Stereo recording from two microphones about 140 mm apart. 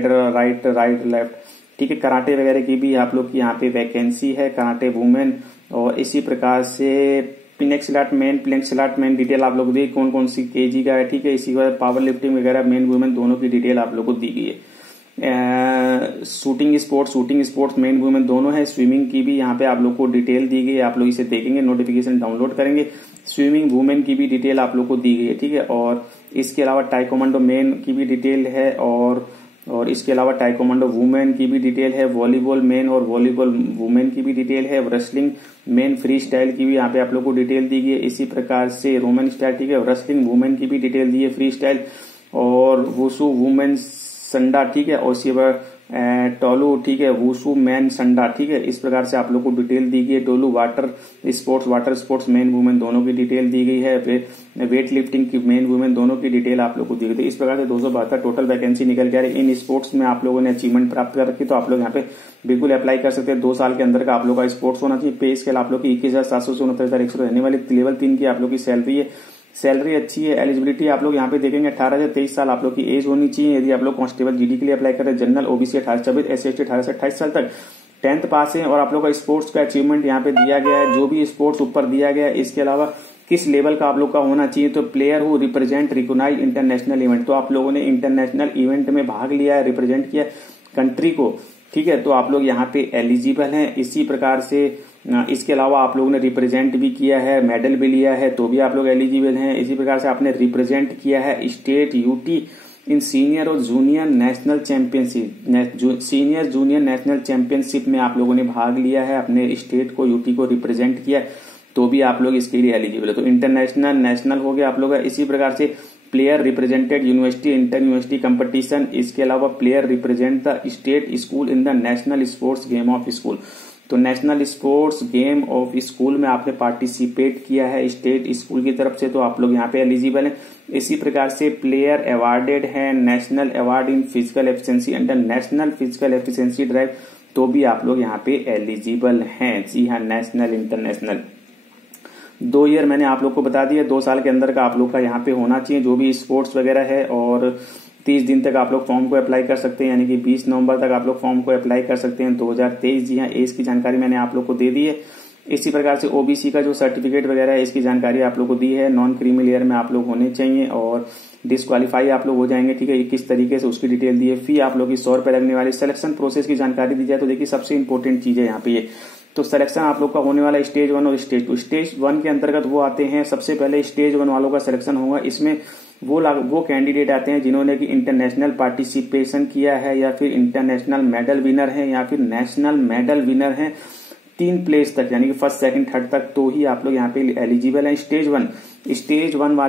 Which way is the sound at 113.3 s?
20° right (ahead or behind).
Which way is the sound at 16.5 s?
Centre (ahead or behind).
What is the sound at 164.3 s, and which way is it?
Speech, 25° right (ahead or behind).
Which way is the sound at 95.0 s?
20° right (ahead or behind).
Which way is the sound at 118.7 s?
15° right (ahead or behind).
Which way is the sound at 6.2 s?
15° right (ahead or behind).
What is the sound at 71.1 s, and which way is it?
Speech, 20° right (ahead or behind).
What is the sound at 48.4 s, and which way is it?
Speech, 20° right (ahead or behind).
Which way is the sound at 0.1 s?
20° right (ahead or behind).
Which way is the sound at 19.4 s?
15° right (ahead or behind).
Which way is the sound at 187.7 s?
15° right (ahead or behind).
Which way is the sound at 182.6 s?
30° right (ahead or behind).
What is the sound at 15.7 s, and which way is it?
A man's voice, 25° right (ahead or behind).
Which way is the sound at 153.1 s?
20° right (ahead or behind).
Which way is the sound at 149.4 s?
25° right (ahead or behind).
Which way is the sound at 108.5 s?
20° right (ahead or behind).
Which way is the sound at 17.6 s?
15° right (ahead or behind).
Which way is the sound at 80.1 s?
20° right (ahead or behind).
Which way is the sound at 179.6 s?
20° right (ahead or behind).